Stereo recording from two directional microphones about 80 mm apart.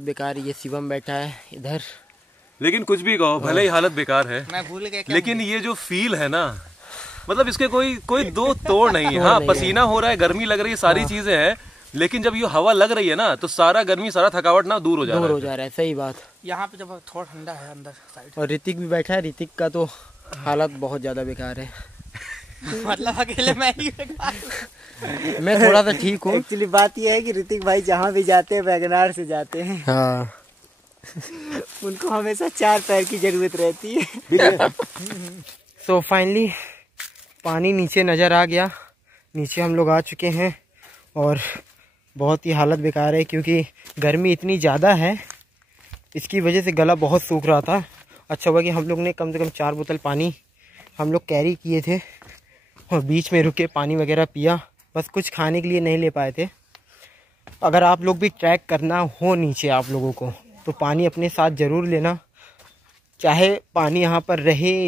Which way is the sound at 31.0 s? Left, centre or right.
Centre.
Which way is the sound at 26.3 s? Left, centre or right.
Right.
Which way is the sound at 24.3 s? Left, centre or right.
Centre.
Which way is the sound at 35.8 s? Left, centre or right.
Right.